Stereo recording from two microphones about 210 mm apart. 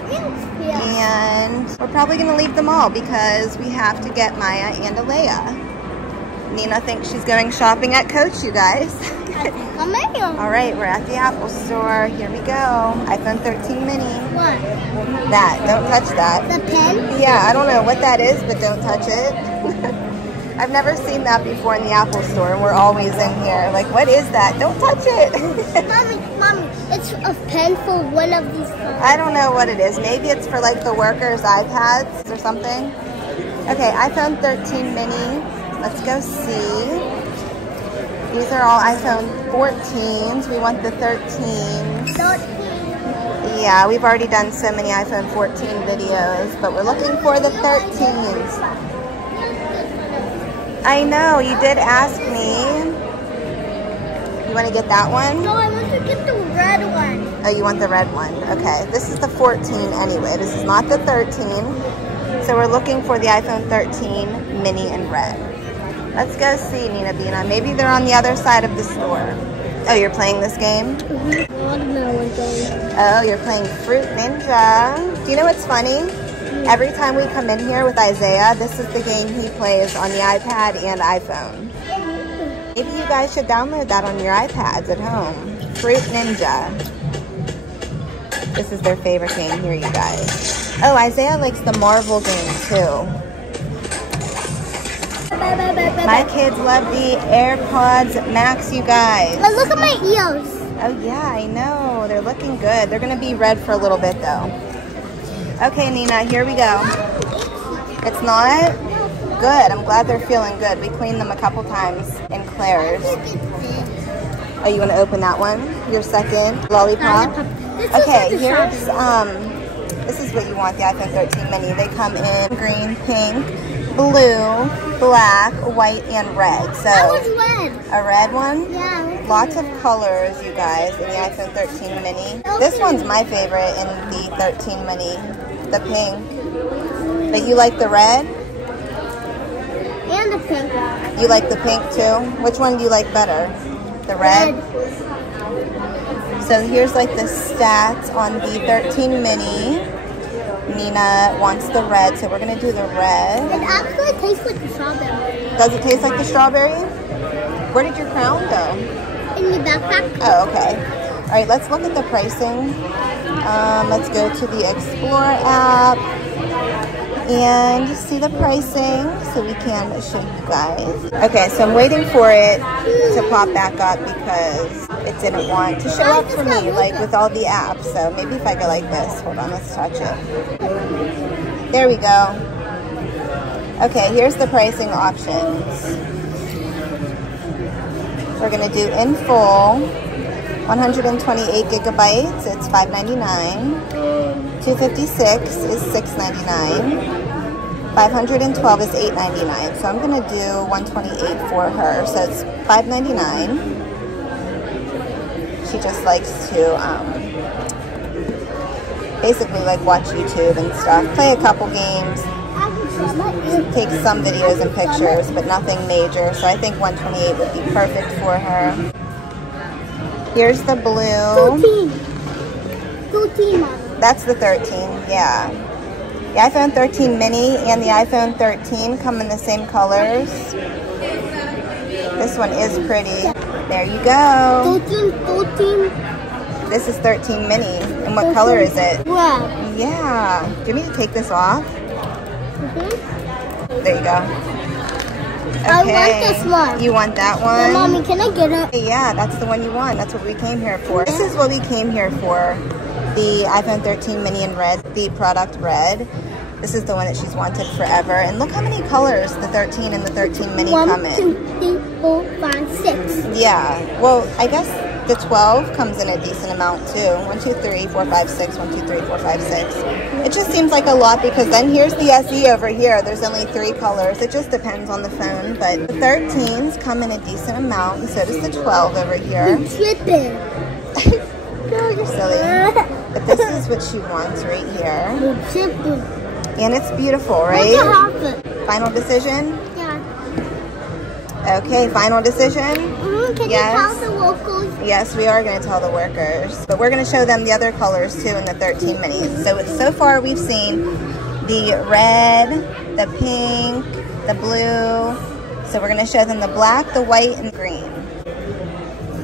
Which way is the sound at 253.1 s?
15° left (ahead or behind).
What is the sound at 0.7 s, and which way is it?
Child singing, 15° right (ahead or behind).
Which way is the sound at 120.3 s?
15° left (ahead or behind).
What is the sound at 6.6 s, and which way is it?
Speech, 20° left (ahead or behind).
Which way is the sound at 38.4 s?
15° left (ahead or behind).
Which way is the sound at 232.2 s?
15° left (ahead or behind).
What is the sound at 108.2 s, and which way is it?
Speech, 5° left (ahead or behind).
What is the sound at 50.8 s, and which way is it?
Speech, 10° left (ahead or behind).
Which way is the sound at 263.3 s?
20° left (ahead or behind).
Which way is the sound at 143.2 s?
20° left (ahead or behind).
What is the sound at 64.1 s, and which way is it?
A woman's voice, 35° left (ahead or behind).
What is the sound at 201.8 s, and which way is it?
A woman's voice, 15° left (ahead or behind).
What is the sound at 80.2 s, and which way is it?
Speech, 10° left (ahead or behind).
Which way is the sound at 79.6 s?
5° left (ahead or behind).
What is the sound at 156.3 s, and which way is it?
A woman's voice, 20° left (ahead or behind).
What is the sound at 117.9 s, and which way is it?
Speech, 15° left (ahead or behind).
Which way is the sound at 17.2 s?
10° left (ahead or behind).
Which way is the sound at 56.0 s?
55° left (ahead or behind).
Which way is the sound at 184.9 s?
10° left (ahead or behind).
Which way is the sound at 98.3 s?
Centre (ahead or behind).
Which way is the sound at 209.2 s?
15° left (ahead or behind).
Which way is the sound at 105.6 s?
5° right (ahead or behind).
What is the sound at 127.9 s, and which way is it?
A woman's voice, 15° left (ahead or behind).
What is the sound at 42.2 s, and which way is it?
Speech, 55° left (ahead or behind).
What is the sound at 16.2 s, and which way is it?
Speech, 30° left (ahead or behind).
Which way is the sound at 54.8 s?
15° left (ahead or behind).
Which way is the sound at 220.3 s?
15° left (ahead or behind).